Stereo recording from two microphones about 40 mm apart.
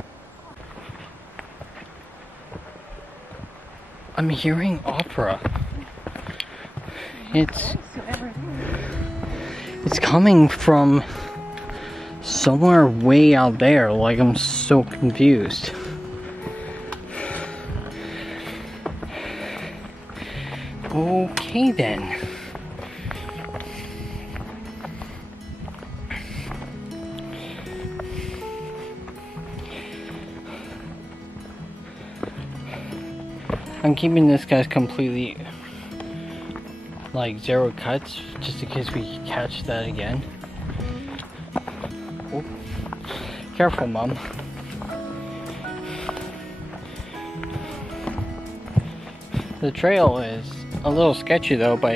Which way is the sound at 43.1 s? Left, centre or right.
Centre.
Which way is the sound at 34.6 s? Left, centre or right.
Centre.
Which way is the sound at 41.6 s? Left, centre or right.
Left.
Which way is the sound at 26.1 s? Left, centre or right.
Centre.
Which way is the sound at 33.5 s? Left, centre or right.
Centre.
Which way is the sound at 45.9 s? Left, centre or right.
Centre.